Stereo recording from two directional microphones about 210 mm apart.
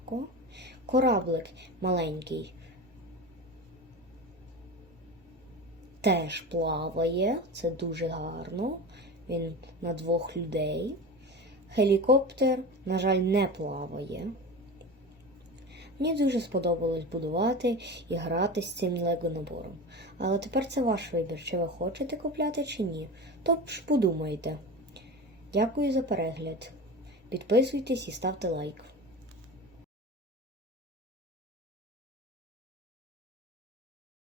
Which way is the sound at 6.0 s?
55° right (ahead or behind).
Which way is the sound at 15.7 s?
50° right (ahead or behind).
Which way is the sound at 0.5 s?
55° right (ahead or behind).